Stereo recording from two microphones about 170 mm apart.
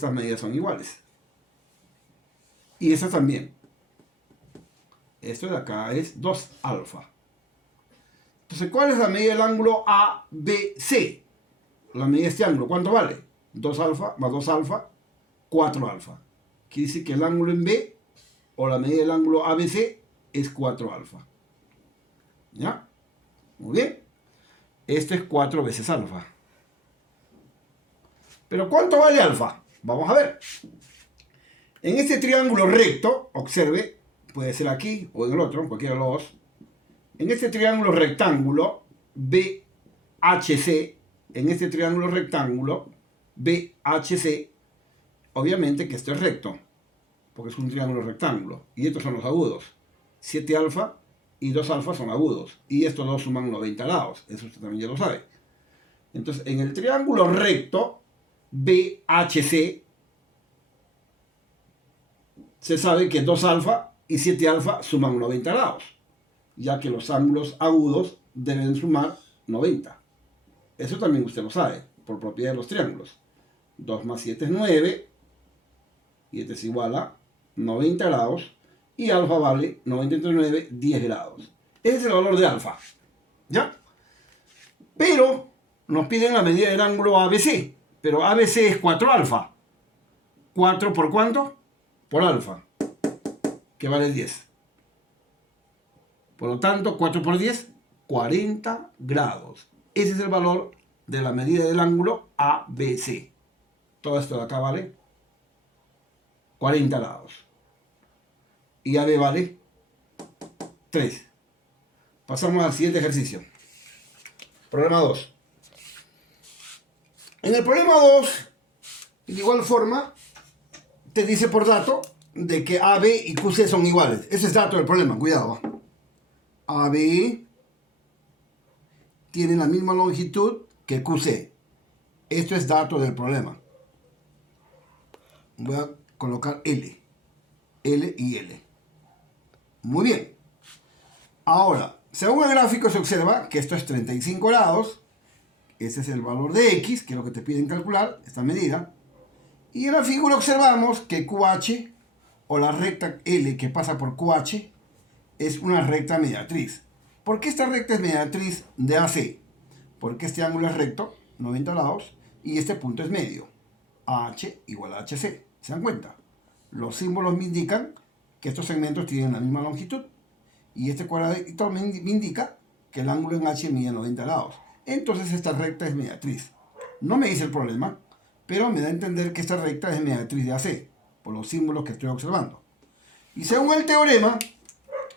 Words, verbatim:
Estas medidas son iguales. Y esa también. Esto de acá es dos alfa. Entonces, ¿cuál es la medida del ángulo A B C? La medida de este ángulo, ¿cuánto vale? dos alfa más dos alfa, cuatro alfa. Quiere decir que el ángulo en B, o la medida del ángulo A B C, es cuatro alfa. ¿Ya? Muy bien. Esto es cuatro veces alfa. ¿Pero cuánto vale alfa? Vamos a ver. En este triángulo recto, observe, puede ser aquí o en el otro, en cualquiera de los dos. En este triángulo rectángulo, B H C, en este triángulo rectángulo, B H C, obviamente que esto es recto, porque es un triángulo rectángulo. Y estos son los agudos. siete alfa y dos alfa son agudos. Y estos dos suman noventa lados. Eso usted también ya lo sabe. Entonces, en el triángulo recto, B H C, se sabe que dos alfa y siete alfa suman noventa lados, ya que los ángulos agudos deben sumar noventa. Eso también usted lo sabe, por propiedad de los triángulos. dos más siete es nueve, y este es igual a noventa grados, y alfa vale noventa entre nueve, diez grados. Ese es el valor de alfa, ¿ya? Pero nos piden la medida del ángulo A B C, pero A B C es cuatro alfa. ¿cuatro por cuánto? Por alfa, que vale diez. Por lo tanto, cuatro por diez, cuarenta grados. Ese es el valor de la medida del ángulo A B C. Todo esto de acá vale cuarenta grados. Y A B vale tres. Pasamos al siguiente ejercicio. Problema dos. En el problema dos, de igual forma, te dice por dato de que A B y Q C son iguales. Ese es dato del problema, cuidado. A B tiene la misma longitud que Q C. Esto es dato del problema. Voy a colocar L. L y L. Muy bien. Ahora, según el gráfico se observa que esto es treinta y cinco grados. Ese es el valor de X, que es lo que te piden calcular, esta medida. Y en la figura observamos que Q H, o la recta L que pasa por Q H, es una recta mediatriz. ¿Por qué esta recta es mediatriz de A C? Porque este ángulo es recto, noventa grados, y este punto es medio. H igual a H C. ¿Se dan cuenta? Los símbolos me indican que estos segmentos tienen la misma longitud. Y este cuadradito me indica que el ángulo en H mide noventa grados. Entonces esta recta es mediatriz. No me dice el problema, pero me da a entender que esta recta es mediatriz de A C, por los símbolos que estoy observando. Y según el teorema,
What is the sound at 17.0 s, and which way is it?
Speech, 35° left (ahead or behind).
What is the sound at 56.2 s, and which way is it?
Speech, 40° left (ahead or behind).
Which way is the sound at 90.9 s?
30° left (ahead or behind).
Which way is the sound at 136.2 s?
25° left (ahead or behind).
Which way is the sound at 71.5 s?
35° left (ahead or behind).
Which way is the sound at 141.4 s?
50° left (ahead or behind).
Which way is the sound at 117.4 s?
55° left (ahead or behind).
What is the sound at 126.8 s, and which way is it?
Speech, 30° left (ahead or behind).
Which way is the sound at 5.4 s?
30° left (ahead or behind).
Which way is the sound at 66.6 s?
40° left (ahead or behind).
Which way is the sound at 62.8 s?
40° left (ahead or behind).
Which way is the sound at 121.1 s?
50° left (ahead or behind).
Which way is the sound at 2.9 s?
40° left (ahead or behind).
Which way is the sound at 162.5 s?
50° left (ahead or behind).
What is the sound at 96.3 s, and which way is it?
Speech, 30° left (ahead or behind).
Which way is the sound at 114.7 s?
60° left (ahead or behind).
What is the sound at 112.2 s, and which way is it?
Speech, 45° left (ahead or behind).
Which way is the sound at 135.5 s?
45° left (ahead or behind).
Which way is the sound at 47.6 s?
40° left (ahead or behind).